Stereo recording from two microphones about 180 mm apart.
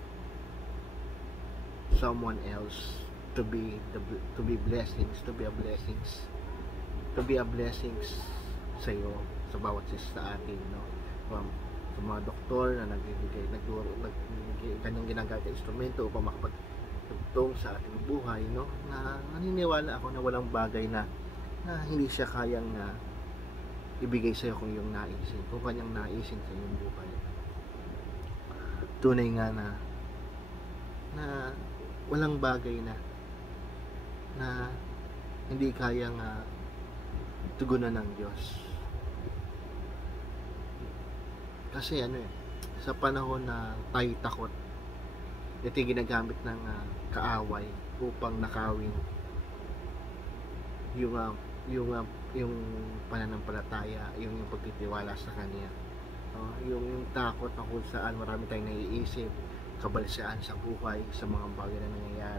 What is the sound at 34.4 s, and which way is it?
Speech, centre (ahead or behind).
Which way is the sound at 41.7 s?
Centre (ahead or behind).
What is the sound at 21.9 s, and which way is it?
Speech, 20° left (ahead or behind).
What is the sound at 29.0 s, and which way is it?
Speech, centre (ahead or behind).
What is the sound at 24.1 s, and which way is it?
Speech, centre (ahead or behind).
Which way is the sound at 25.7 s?
5° left (ahead or behind).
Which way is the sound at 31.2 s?
Centre (ahead or behind).